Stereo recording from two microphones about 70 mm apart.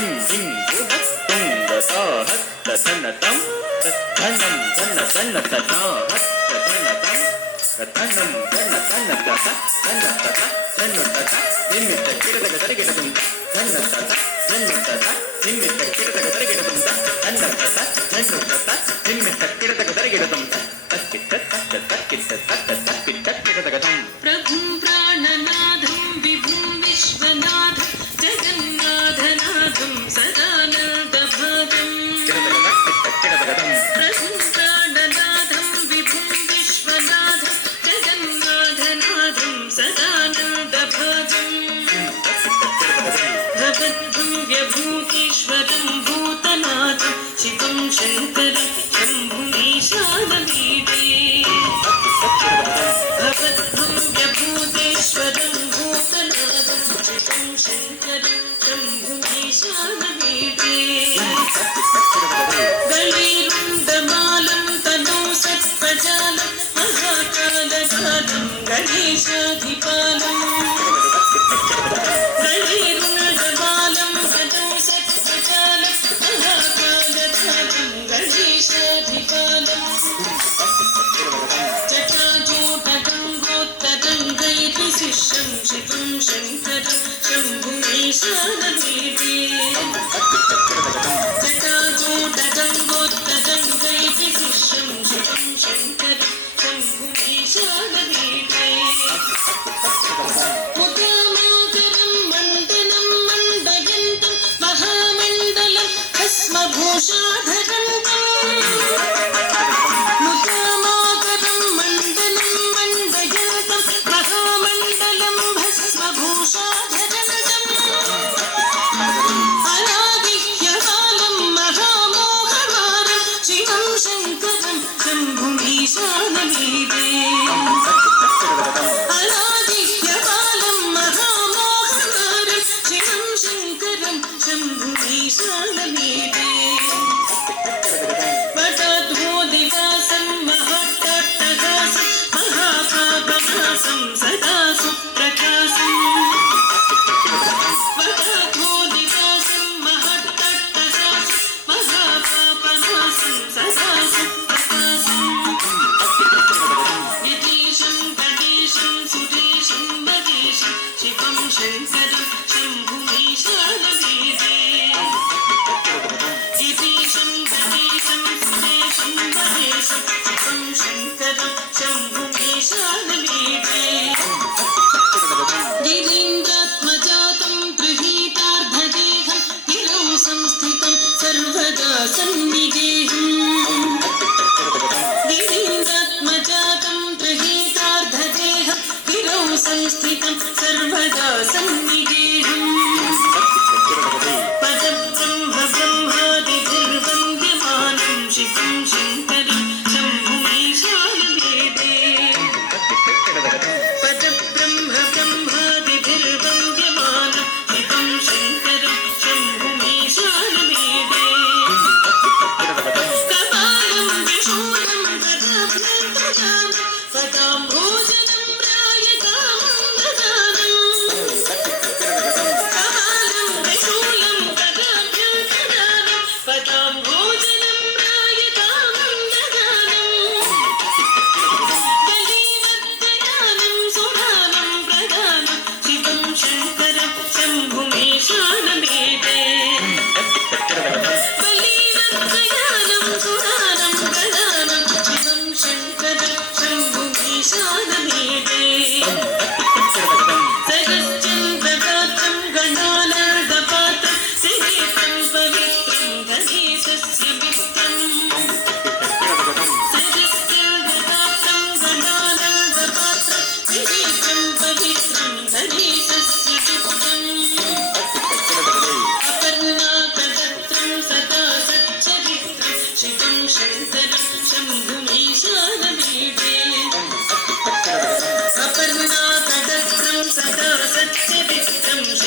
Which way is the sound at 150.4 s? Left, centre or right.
Left.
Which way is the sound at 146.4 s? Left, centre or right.
Left.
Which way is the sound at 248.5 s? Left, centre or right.
Centre.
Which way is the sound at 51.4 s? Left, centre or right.
Left.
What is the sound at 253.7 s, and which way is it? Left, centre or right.
Music, centre.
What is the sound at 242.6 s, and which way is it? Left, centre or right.
Music, centre.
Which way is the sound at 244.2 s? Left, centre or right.
Centre.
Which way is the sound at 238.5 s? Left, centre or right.
Left.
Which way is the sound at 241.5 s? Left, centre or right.
Right.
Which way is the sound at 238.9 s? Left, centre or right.
Centre.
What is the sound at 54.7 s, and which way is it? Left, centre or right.
Music, centre.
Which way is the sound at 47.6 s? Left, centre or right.
Centre.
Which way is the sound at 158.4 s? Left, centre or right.
Left.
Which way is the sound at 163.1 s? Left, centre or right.
Left.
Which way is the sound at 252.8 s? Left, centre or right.
Centre.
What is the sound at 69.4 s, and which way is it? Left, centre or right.
Music, centre.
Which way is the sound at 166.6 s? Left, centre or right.
Left.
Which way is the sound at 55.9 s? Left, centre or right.
Right.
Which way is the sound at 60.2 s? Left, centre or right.
Centre.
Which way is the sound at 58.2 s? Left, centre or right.
Right.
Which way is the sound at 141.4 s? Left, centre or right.
Left.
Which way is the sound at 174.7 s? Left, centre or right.
Centre.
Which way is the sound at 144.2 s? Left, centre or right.
Centre.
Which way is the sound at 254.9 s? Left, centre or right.
Left.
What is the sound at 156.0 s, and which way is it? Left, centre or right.
Music, left.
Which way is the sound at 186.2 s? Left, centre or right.
Centre.